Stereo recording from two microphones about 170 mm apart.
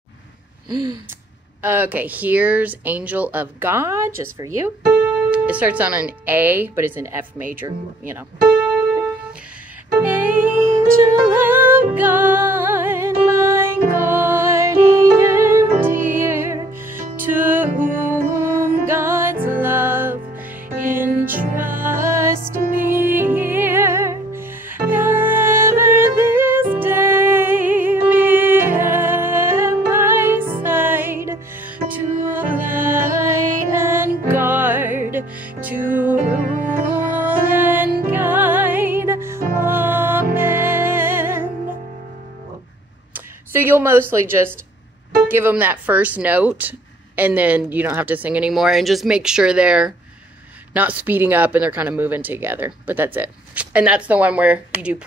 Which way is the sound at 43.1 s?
15° right (ahead or behind).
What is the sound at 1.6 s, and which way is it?
Speech, 10° right (ahead or behind).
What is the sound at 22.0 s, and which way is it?
Music, 15° right (ahead or behind).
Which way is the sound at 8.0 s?
10° right (ahead or behind).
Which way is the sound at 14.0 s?
10° right (ahead or behind).